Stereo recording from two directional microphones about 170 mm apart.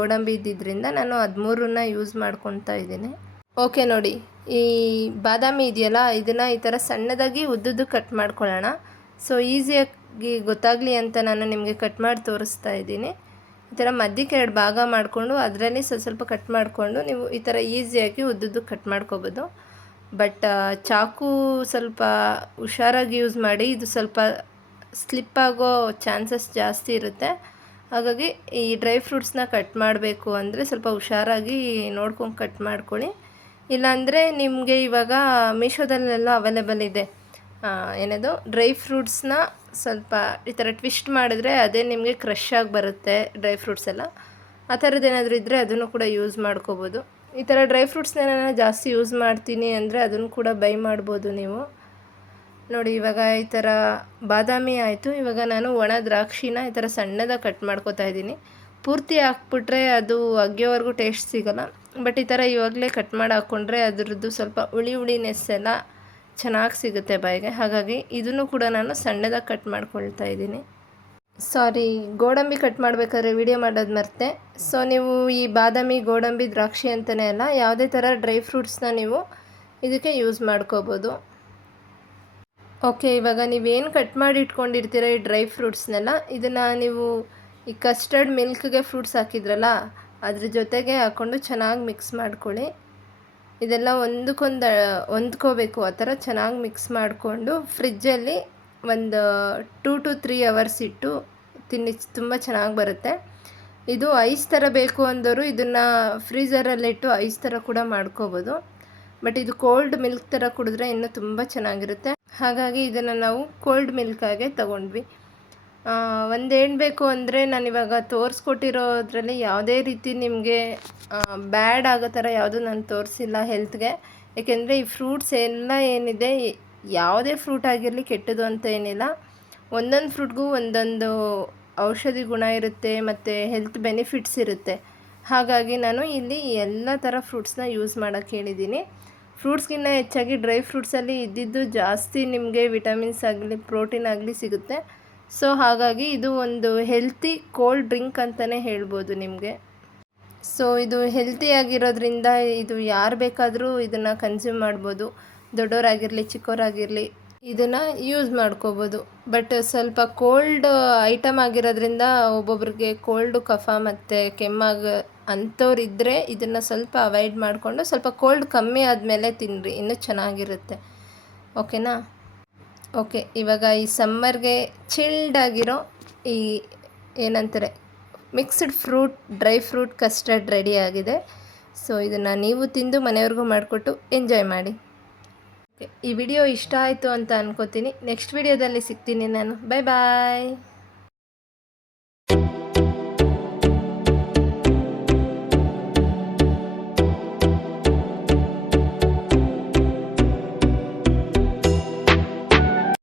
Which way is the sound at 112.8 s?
20° left (ahead or behind).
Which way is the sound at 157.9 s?
25° left (ahead or behind).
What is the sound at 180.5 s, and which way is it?
A woman's voice, 25° left (ahead or behind).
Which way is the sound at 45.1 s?
15° left (ahead or behind).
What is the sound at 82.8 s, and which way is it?
A woman's voice, 20° left (ahead or behind).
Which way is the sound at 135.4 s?
15° left (ahead or behind).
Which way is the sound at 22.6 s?
10° left (ahead or behind).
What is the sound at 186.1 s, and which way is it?
A woman's voice, 25° left (ahead or behind).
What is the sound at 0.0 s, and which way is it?
A woman's voice, 20° left (ahead or behind).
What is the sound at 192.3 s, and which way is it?
Music, centre (ahead or behind).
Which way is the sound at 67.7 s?
10° left (ahead or behind).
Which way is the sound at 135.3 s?
15° left (ahead or behind).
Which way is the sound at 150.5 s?
20° left (ahead or behind).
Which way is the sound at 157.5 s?
30° left (ahead or behind).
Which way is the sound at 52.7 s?
15° left (ahead or behind).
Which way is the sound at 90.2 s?
15° left (ahead or behind).